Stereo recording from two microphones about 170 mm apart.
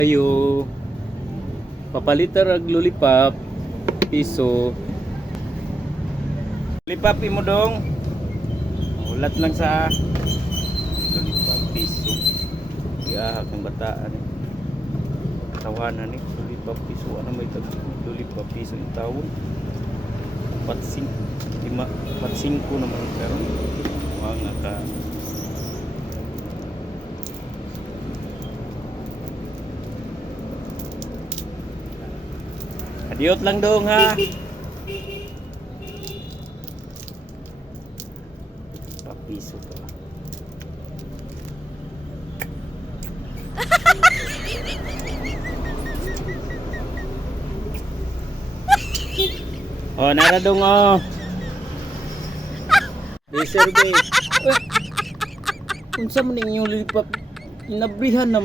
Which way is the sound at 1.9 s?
15° left (ahead or behind).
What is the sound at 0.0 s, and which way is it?
Speech, 15° left (ahead or behind).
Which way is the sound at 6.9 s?
15° left (ahead or behind).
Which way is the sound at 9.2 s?
10° left (ahead or behind).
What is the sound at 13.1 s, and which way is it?
Speech, 20° left (ahead or behind).